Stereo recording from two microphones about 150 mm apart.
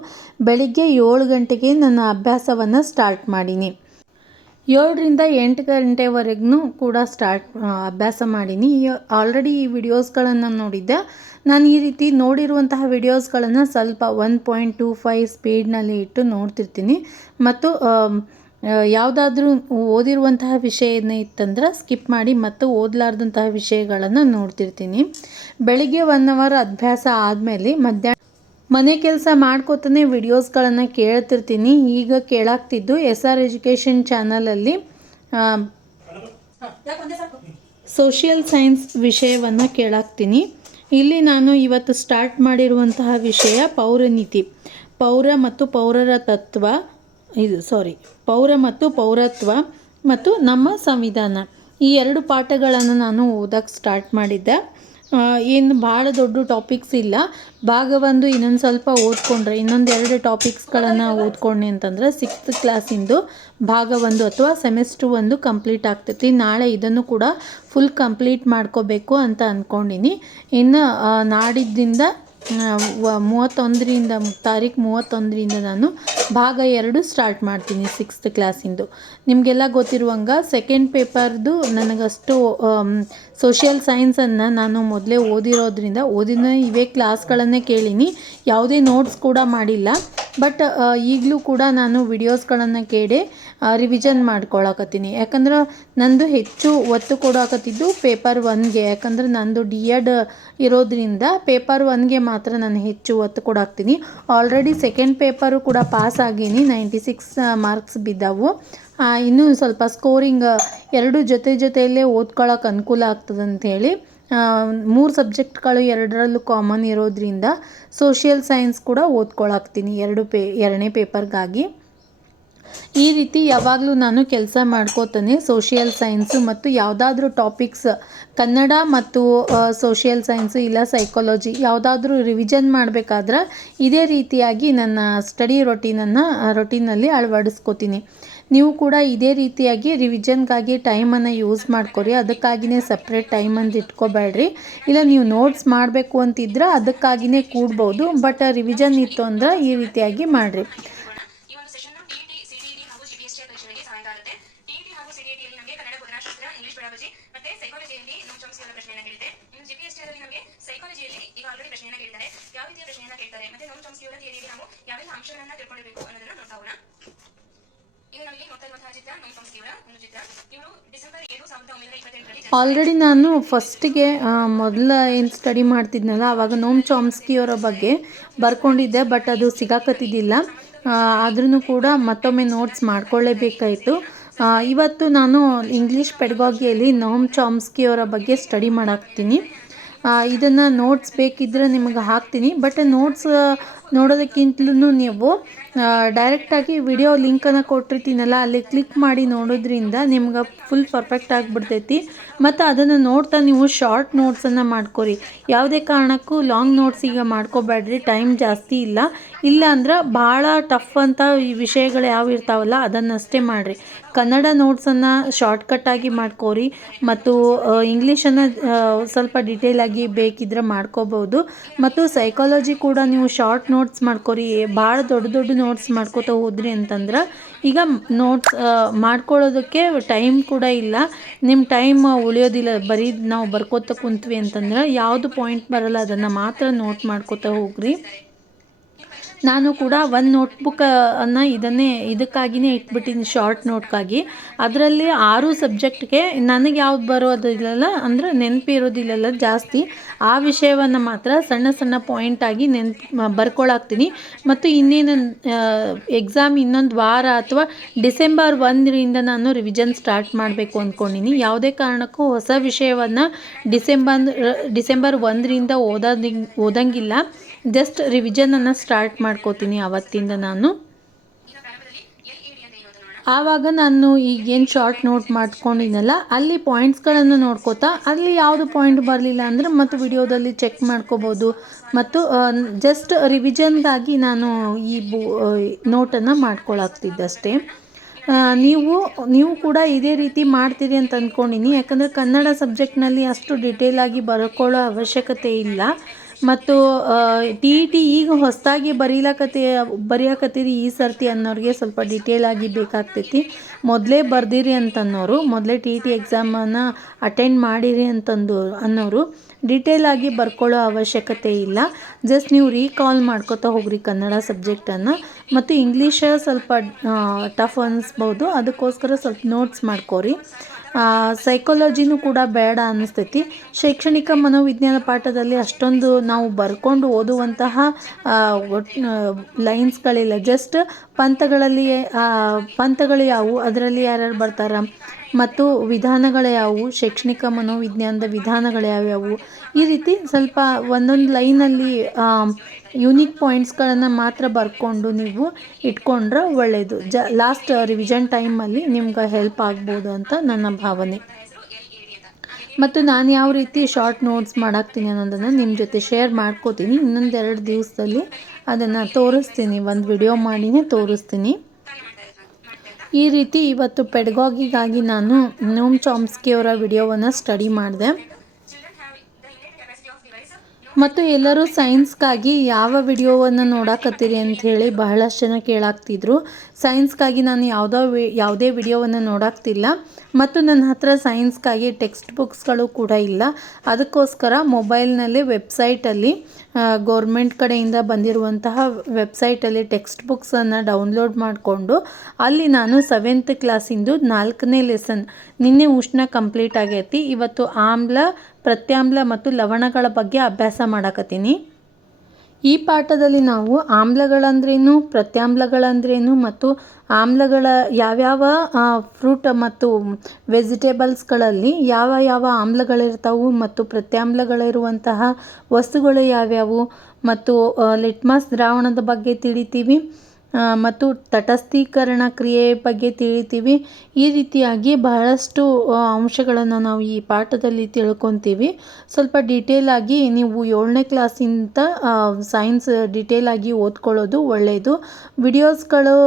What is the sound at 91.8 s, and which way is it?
A woman's voice, 20° right (ahead or behind).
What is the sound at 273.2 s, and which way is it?
Speech, 25° right (ahead or behind).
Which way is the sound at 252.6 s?
5° right (ahead or behind).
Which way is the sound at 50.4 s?
35° right (ahead or behind).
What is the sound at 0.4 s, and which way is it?
A woman's voice, 20° right (ahead or behind).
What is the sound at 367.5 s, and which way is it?
Speech, 20° right (ahead or behind).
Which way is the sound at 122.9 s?
25° right (ahead or behind).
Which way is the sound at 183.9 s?
15° right (ahead or behind).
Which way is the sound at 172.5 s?
30° right (ahead or behind).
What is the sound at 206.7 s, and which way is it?
Speech, 15° right (ahead or behind).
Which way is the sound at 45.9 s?
60° right (ahead or behind).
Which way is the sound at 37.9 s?
65° right (ahead or behind).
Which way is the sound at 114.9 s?
20° right (ahead or behind).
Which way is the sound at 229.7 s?
10° right (ahead or behind).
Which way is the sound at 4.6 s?
30° right (ahead or behind).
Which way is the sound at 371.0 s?
25° right (ahead or behind).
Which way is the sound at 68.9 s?
30° right (ahead or behind).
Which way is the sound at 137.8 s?
25° right (ahead or behind).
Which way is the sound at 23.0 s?
30° right (ahead or behind).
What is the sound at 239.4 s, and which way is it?
A woman's voice, 20° right (ahead or behind).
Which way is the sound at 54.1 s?
55° right (ahead or behind).